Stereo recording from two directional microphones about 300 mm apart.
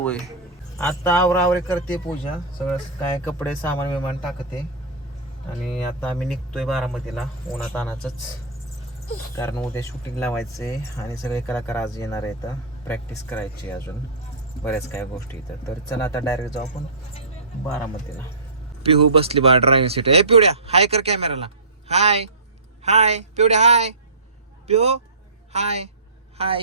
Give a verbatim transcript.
आता आवरावरे करते पूजा, सगळं काय कपडे सामान विमान टाकते आणि आता आम्ही निघतोय बारामतीला उन्हात आणायचंच, कारण उद्या शूटिंग लावायचे आणि सगळे कलाकार आज येणार आहेत, प्रॅक्टिस करायची अजून बऱ्याच काय गोष्टी इथं. तर चला आता डायरेक्ट जाऊ आपण बारामतीला. पिहू बसली बा ड्रायव्हिंग सीट. ए पिवड्या हाय कर कॅमेराला. हाय हाय पिवड्या हाय. पिहू हाय हाय.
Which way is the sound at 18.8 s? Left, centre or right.
Centre.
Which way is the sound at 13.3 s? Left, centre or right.
Centre.